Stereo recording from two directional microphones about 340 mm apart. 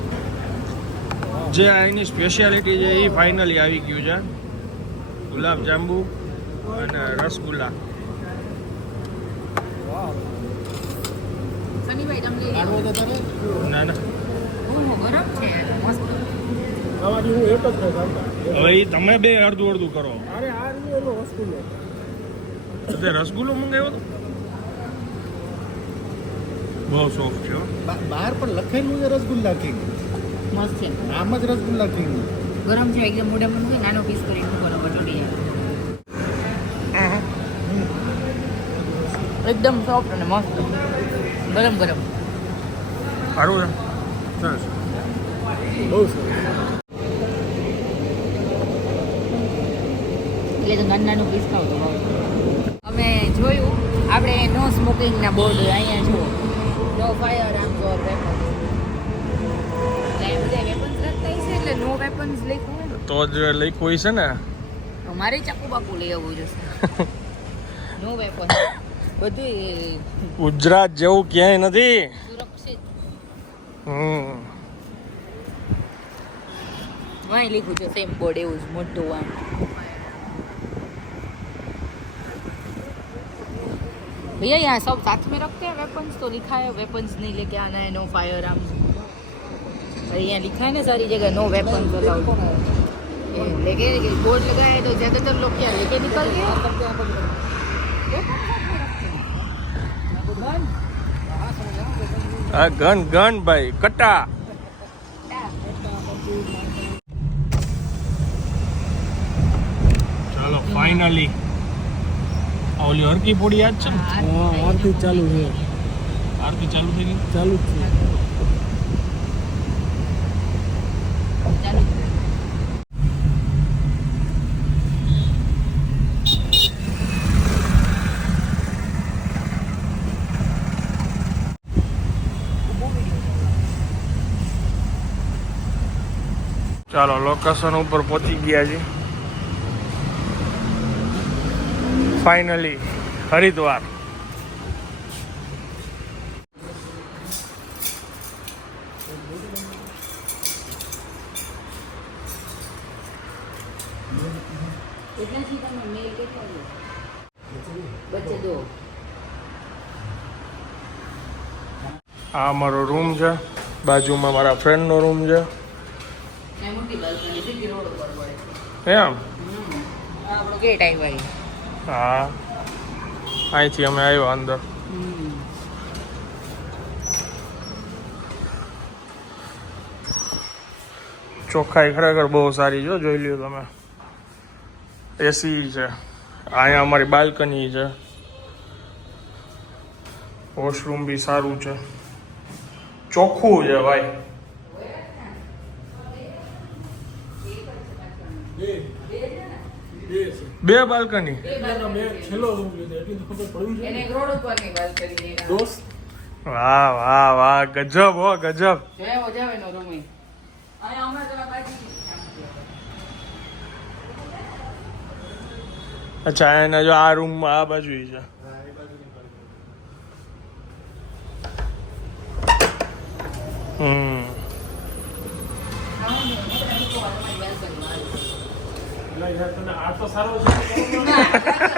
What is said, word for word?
જે અહીંની સ્પેશિયાલિટી છે એ ફાઇનલી આવી ગયું છે. ગુલાબ જાંબુ અને રસગુલ્લા. ના ના હવે તમે બે અડધું અડધું કરો. રસગુલ્લો મંગાવ્યો હતો, બહુ સોફ્ટ છે. બહાર પણ લખેલું છે રસગુલ્લા કિંગ. મસ્ત છે. આમ જ રસગુલ્લા કિંગ ગરમ છે એકદમ. મોઢામાં મૂકી નાનો પીસ કરી મૂકવાનો વટોડી એકદમ સોફ્ટ અને મસ્ત ગરમ ગરમ. સારું છે. સરસ, બહુ સરસ. એટલે તો નાનું નાનું પીસ ખાવ તો અમે જોયું. આપણે નો સ્મોકિંગના બોર્ડ અહીંયા જુઓ, નો ફાયર આર્મ્સ ઓર વેપન્સ. બધા વેપન્સ રાખતા છે એટલે નો વેપન્સ લખ્યું તો જ લખ્યું હોય છે ને. મારે ચાકુ બાકુ લઈ આવવું જોશે. નો વેપન્સ બધું ગુજરાત જેવું ક્યાંય નથી. સુરક્ષિત. હમ વાય લખ્યું છે સેમ બોર્ડ એવું જ મોટું વાય. भैया यहाँ सब साथ में रखते हैं वेपन्स, तो लिखा है वेपन्स नहीं लेके आना है, नो फायर आर्म्स. अरे यहाँ लिखा है ना सारी जगह नो वेपन्स अलाउड. लेके बोर्ड लगा है तो ज़्यादातर लोग क्या लेके निकल गए. गन गन भाई कट्टा. चलो फाइनली ઓલી હરકી પોડી યાદ છે ને? હા, આરતી ચાલુ છે. આરતી ચાલુ થઈ ગઈ? ચાલુ જ છે. ચાલો લોકેશન ઉપર પહોંચી ગયા છે ફાઇનલી, હરિદ્વાર. આ અમારો રૂમ છે, બાજુમાં મારા ફ્રેન્ડનો રૂમ છે. એમ ગેટ આવ્યો. હા, અહીંથી અમે આવ્યા અંદર. ચોખ્ખાઈ ખરેખર બહુ સારી છે, જોઈ લ્યો તમે. એસી છે, અહીંયા અમારી બાલ્કની છે, વોશરૂમ બી સારું છે, ચોખ્ખું છે ભાઈ. બે બાલ્કની. વાહ વાહ વાહ, ગજબ હો ગજબ. અચ્છા, એના જો આ રૂમ આ બાજુ છે. હમ આ તો સારો છે.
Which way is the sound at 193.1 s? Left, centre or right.
Centre.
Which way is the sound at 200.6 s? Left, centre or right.
Centre.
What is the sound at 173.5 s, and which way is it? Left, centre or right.
Speech, centre.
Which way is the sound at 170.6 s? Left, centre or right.
Left.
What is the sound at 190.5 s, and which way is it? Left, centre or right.
Mantra, centre.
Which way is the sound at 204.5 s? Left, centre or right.
Centre.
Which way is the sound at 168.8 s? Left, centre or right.
Centre.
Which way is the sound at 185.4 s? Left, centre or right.
Centre.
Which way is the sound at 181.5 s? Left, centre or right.
Centre.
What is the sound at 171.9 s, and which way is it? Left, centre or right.
Speech, centre.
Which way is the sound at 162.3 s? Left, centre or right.
Centre.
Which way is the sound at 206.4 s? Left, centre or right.
Centre.